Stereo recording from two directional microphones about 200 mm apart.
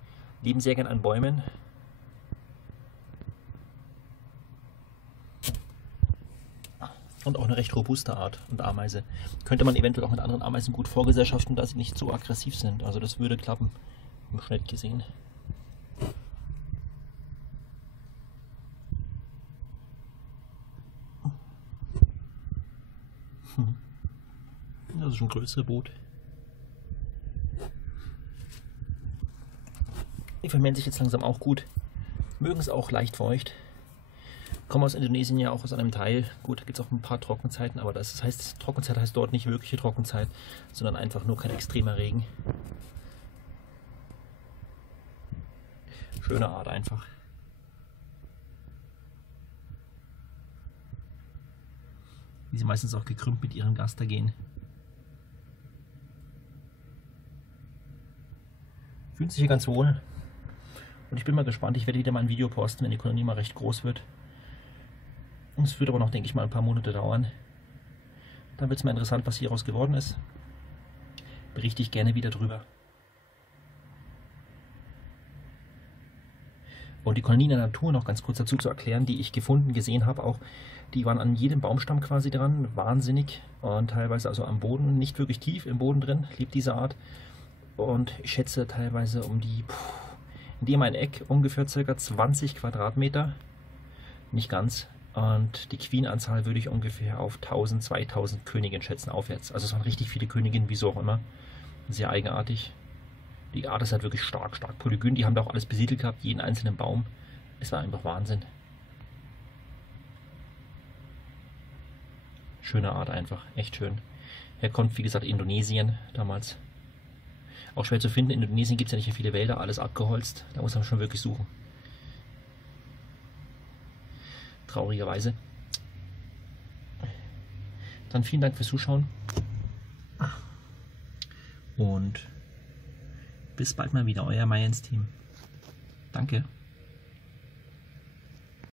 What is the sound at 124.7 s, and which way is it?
Speech, 20° left (ahead or behind).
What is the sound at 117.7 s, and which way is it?
Speech, 25° left (ahead or behind).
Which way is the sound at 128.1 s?
30° left (ahead or behind).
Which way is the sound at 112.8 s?
25° left (ahead or behind).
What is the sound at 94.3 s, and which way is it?
Speech, 20° left (ahead or behind).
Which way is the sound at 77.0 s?
30° left (ahead or behind).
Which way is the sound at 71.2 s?
30° left (ahead or behind).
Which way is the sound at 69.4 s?
30° left (ahead or behind).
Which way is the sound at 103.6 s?
25° left (ahead or behind).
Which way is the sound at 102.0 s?
20° left (ahead or behind).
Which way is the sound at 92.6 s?
20° left (ahead or behind).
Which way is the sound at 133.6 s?
5° left (ahead or behind).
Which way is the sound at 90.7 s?
25° left (ahead or behind).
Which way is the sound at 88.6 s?
20° left (ahead or behind).